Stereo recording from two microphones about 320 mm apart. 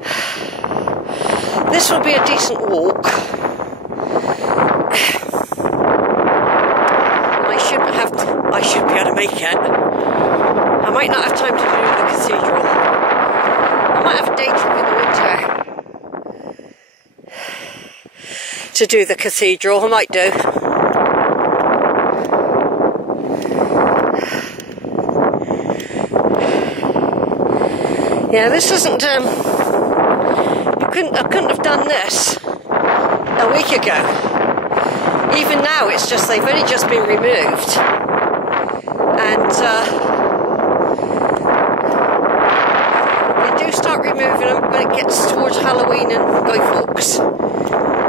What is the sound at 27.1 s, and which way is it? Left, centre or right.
Vehicle, centre.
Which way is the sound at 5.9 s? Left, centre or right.
Centre.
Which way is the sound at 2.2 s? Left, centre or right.
Centre.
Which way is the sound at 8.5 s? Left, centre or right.
Centre.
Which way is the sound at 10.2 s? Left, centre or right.
Centre.